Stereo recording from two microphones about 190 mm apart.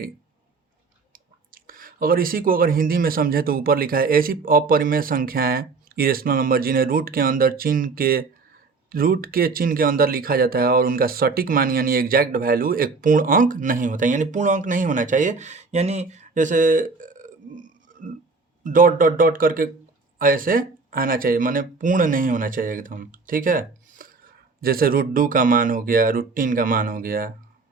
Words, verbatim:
अगर इसी को अगर हिंदी में समझें तो ऊपर लिखा है ऐसी अपरिमेय संख्याएं इरेशनल नंबर जिन्हें रूट के अंदर चिन्ह के रूट के चिन्ह के अंदर लिखा जाता है और उनका सटीक मान यानी एग्जैक्ट वैल्यू एक पूर्ण अंक नहीं होता, यानी पूर्ण अंक नहीं होना चाहिए। यानी जैसे डॉट डॉट डॉट करके ऐसे आना चाहिए, माने पूर्ण नहीं होना चाहिए एकदम, ठीक है। जैसे रूट दो का मान हो गया, रूट तीन का मान हो गया,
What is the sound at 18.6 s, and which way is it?
Speech, 45° right (ahead or behind).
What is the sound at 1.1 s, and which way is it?
Speech, 50° right (ahead or behind).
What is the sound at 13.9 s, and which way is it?
Speech, 40° right (ahead or behind).